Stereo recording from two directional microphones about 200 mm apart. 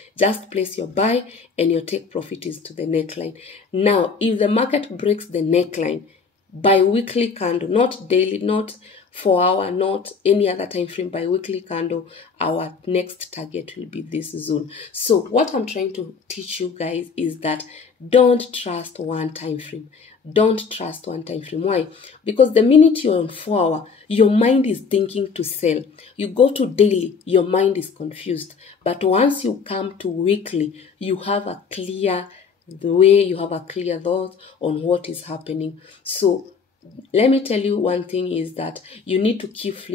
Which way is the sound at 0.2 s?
30° left (ahead or behind).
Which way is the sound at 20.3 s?
25° left (ahead or behind).